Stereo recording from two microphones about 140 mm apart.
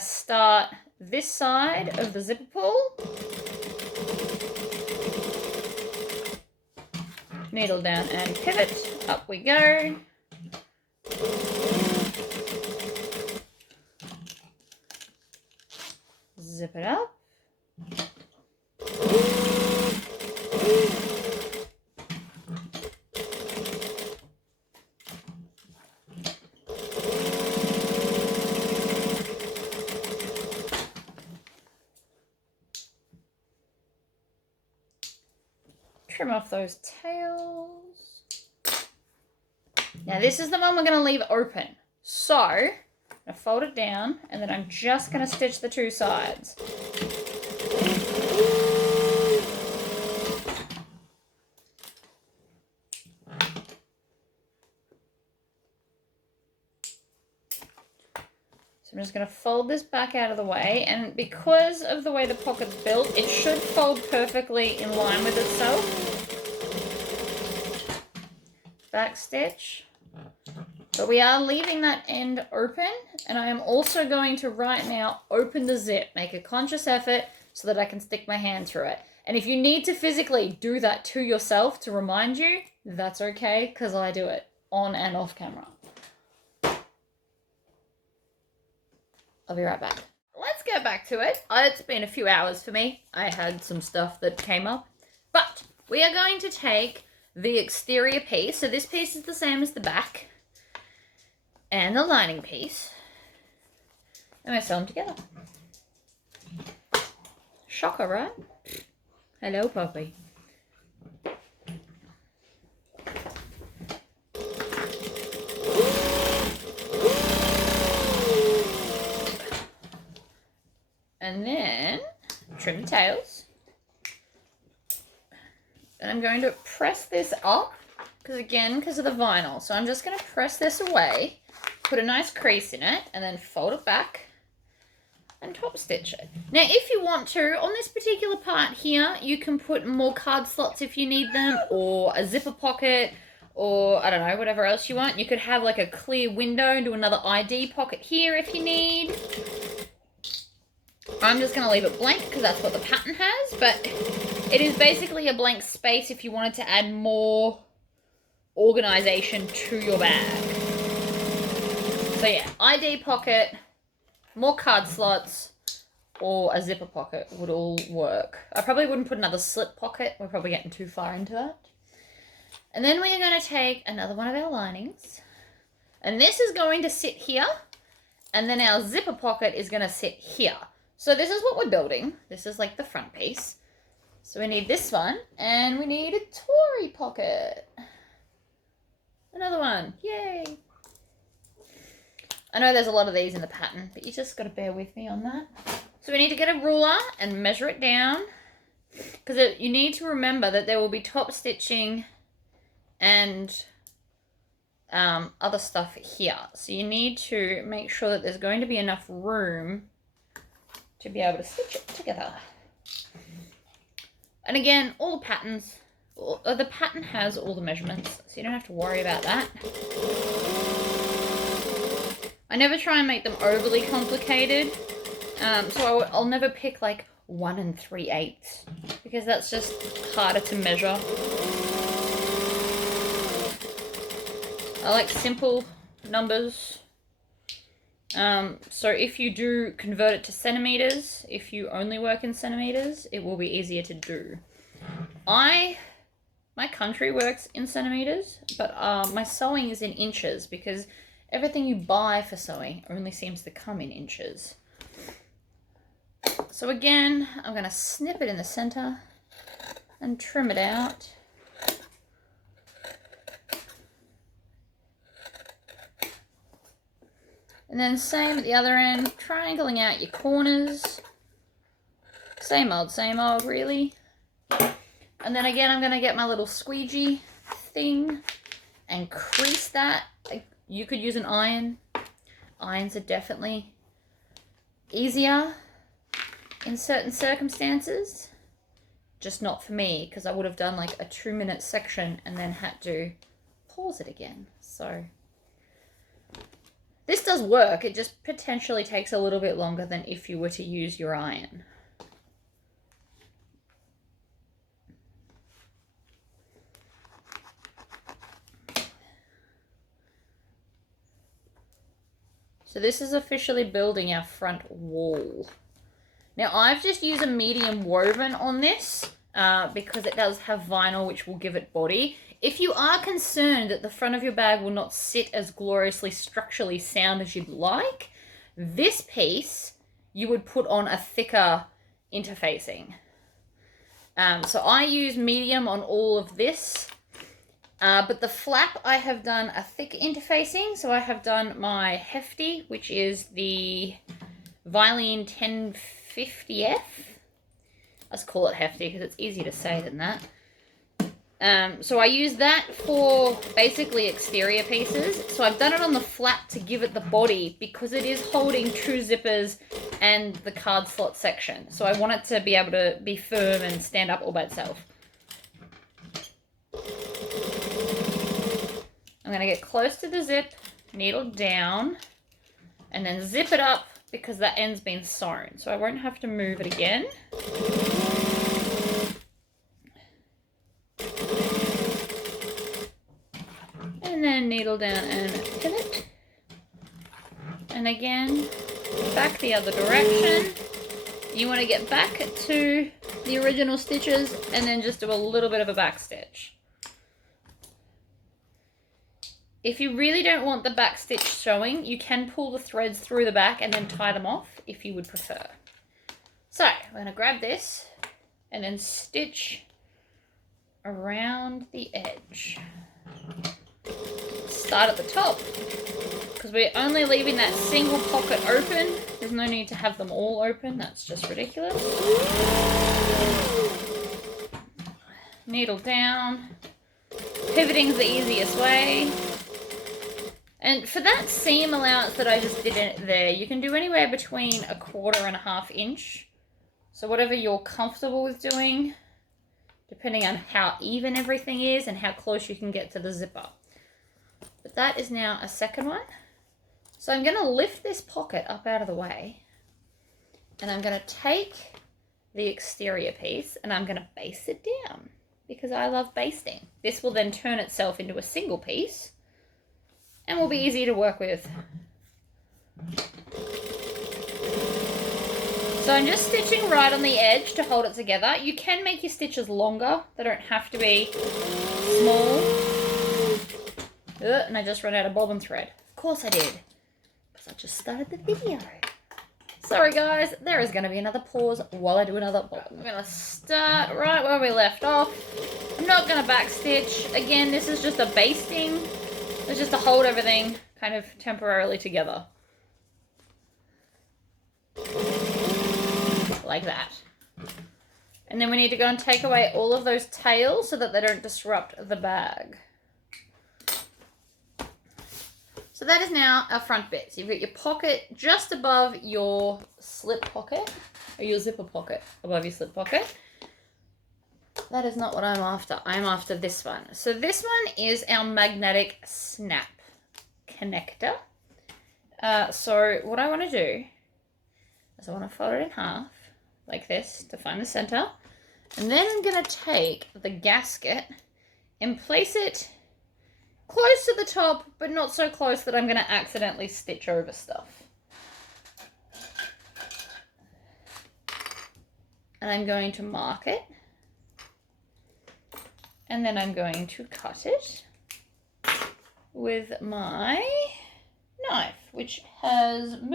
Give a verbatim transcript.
start this side of the zipper pull. Needle down and pivot. Up we go. Zip it up. Trim off those tails. Now this is the one we're going to leave open. So I'm going to fold it down and then I'm just going to stitch the two sides. So I'm just going to fold this back out of the way, and because of the way the pocket's built, it should fold perfectly in line with itself. Back stitch. But we are leaving that end open, and I am also going to right now open the zip, make a conscious effort so that I can stick my hand through it. And if you need to physically do that to yourself to remind you, that's okay, because I do it on and off camera. I'll be right back. Let's get back to it. It's been a few hours for me. I had some stuff that came up. But we are going to take the exterior piece. So this piece is the same as the back. And the lining piece. And we sew them together. Shocker, right? Hello, puppy. And then trim the tails. And I'm going to press this up, because again, because of the vinyl. So I'm just going to press this away, put a nice crease in it, and then fold it back and top stitch it. Now, if you want to, on this particular part here, you can put more card slots if you need them, or a zipper pocket, or I don't know, whatever else you want. You could have like a clear window and do another I D pocket here if you need. I'm just going to leave it blank because that's what the pattern has, but it is basically a blank space if you wanted to add more organization to your bag. So yeah, I D pocket, more card slots, or a zipper pocket would all work. I probably wouldn't put another slip pocket. We're probably getting too far into that. And then we are going to take another one of our linings, and this is going to sit here, and then our zipper pocket is going to sit here. So this is what we're building. This is like the front piece. So we need this one, and we need a Tory pocket. Another one, yay. I know there's a lot of these in the pattern, but you just got to bear with me on that. So we need to get a ruler and measure it down, because you need to remember that there will be top stitching and um, other stuff here. So you need to make sure that there's going to be enough room to be able to stitch it together. And again, all the patterns, the pattern has all the measurements, so you don't have to worry about that. I never try and make them overly complicated, um, so I'll never pick like one and three eighths, because that's just harder to measure. I like simple numbers. Um, so if you do convert it to centimeters, if you only work in centimeters, it will be easier to do. I, my country works in centimeters, but uh, my sewing is in inches, because everything you buy for sewing only seems to come in inches. So again, I'm going to snip it in the center and trim it out. And then same at the other end, triangling out your corners. Same old, same old, really. And then again, I'm going to get my little squeegee thing and crease that. You could use an iron. Irons are definitely easier in certain circumstances. just not for me, because I would have done like a two minute section and then had to pause it again. So this does work. It just potentially takes a little bit longer than if you were to use your iron. So this is officially building our front wall. Now I've just used a medium woven on this uh, because it does have vinyl, which will give it body. If you are concerned that the front of your bag will not sit as gloriously structurally sound as you'd like, this piece you would put on a thicker interfacing. Um, so I use medium on all of this. Uh, but the flap, I have done a thick interfacing. So I have done my Hefty, which is the Vilene ten fifty F. Let's call it Hefty because it's easier to say than that. Um, so I use that for basically exterior pieces. So I've done it on the flap to give it the body because it is holding two zippers and the card slot section. So I want it to be able to be firm and stand up all by itself. I'm going to get close to the zip, needle down, and then zip it up because that end's been sewn. So I won't have to move it again. And then needle down and pin it. And again, back the other direction. You want to get back to the original stitches and then just do a little bit of a back stitch. If you really don't want the back stitch showing, you can pull the threads through the back and then tie them off if you would prefer. So I'm going to grab this and then stitch around the edge. Start at the top because we're only leaving that single pocket open. There's no need to have them all open. That's just ridiculous. Needle down. Pivoting is the easiest way. And for that seam allowance that I just did in there, you can do anywhere between a quarter and a half inch. So whatever you're comfortable with doing, depending on how even everything is and how close you can get to the zipper. But that is now a second one. So I'm going to lift this pocket up out of the way. And I'm going to take the exterior piece and I'm going to baste it down because I love basting. This will then turn itself into a single piece. And will be easy to work with. So I'm just stitching right on the edge to hold it together. You can make your stitches longer. They don't have to be small. Ugh, and I just ran out of bobbin thread. Of course I did. Because I just started the video. Sorry guys, there is going to be another pause while I do another bobbin. We're going to start right where we left off. I'm not going to back stitch. Again, this is just a basting. It's just to hold everything kind of temporarily together. Like that. And then we need to go and take away all of those tails so that they don't disrupt the bag. So that is now our front bit. So you've got your pocket just above your slip pocket, or your zipper pocket above your slip pocket. That is not what I'm after. I'm after this one. So this one is our magnetic snap connector. Uh, so what I want to do is I want to fold it in half like this to find the center. And then I'm going to take the gasket and place it close to the top, but not so close that I'm going to accidentally stitch over stuff. And I'm going to mark it. And then I'm going to cut it with my knife, which has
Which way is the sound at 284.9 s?
20° left (ahead or behind).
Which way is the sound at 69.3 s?
15° left (ahead or behind).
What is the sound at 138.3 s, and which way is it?
Speech, 15° left (ahead or behind).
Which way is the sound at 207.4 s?
15° left (ahead or behind).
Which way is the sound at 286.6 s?
20° left (ahead or behind).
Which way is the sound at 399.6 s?
10° left (ahead or behind).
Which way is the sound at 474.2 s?
20° left (ahead or behind).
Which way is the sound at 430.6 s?
10° left (ahead or behind).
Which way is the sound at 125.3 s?
20° left (ahead or behind).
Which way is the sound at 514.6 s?
30° left (ahead or behind).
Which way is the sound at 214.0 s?
10° left (ahead or behind).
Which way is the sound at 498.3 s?
15° left (ahead or behind).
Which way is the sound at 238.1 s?
15° left (ahead or behind).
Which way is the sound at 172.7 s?
20° left (ahead or behind).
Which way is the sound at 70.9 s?
20° left (ahead or behind).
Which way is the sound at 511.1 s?
40° left (ahead or behind).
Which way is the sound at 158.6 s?
5° left (ahead or behind).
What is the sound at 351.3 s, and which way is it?
Speech, 10° left (ahead or behind).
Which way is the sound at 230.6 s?
5° left (ahead or behind).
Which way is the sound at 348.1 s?
15° left (ahead or behind).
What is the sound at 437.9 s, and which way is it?
A woman's voice, 20° left (ahead or behind).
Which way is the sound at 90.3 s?
15° left (ahead or behind).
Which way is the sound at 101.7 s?
15° left (ahead or behind).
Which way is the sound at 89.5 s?
30° left (ahead or behind).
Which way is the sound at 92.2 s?
15° left (ahead or behind).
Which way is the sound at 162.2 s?
10° left (ahead or behind).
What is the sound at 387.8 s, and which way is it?
A woman's voice, 10° left (ahead or behind).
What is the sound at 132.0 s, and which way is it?
A woman's voice, 15° left (ahead or behind).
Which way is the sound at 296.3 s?
10° left (ahead or behind).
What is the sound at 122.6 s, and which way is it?
A woman's voice, 20° left (ahead or behind).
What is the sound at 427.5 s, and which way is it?
A woman's voice, 5° left (ahead or behind).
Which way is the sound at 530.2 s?
25° left (ahead or behind).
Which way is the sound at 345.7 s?
10° left (ahead or behind).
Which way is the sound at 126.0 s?
20° left (ahead or behind).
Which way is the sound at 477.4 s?
10° left (ahead or behind).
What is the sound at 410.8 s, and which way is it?
Speech, 15° left (ahead or behind).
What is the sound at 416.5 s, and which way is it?
A woman's voice, 10° left (ahead or behind).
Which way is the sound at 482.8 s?
10° left (ahead or behind).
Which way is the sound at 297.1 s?
20° left (ahead or behind).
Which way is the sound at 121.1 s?
10° left (ahead or behind).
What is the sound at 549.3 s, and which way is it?
Speech, 10° left (ahead or behind).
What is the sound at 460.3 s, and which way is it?
Speech, 10° left (ahead or behind).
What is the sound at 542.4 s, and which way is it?
A woman's voice, 20° left (ahead or behind).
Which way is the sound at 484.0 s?
10° left (ahead or behind).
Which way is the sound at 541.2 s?
5° left (ahead or behind).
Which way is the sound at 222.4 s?
5° left (ahead or behind).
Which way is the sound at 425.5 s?
10° left (ahead or behind).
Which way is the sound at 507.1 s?
20° left (ahead or behind).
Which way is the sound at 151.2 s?
10° left (ahead or behind).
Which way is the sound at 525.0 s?
20° left (ahead or behind).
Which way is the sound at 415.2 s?
10° left (ahead or behind).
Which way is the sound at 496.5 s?
10° left (ahead or behind).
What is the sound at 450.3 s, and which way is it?
Speech, 30° left (ahead or behind).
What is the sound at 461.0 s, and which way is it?
A woman's voice, 10° left (ahead or behind).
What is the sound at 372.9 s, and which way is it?
A woman's voice, 10° left (ahead or behind).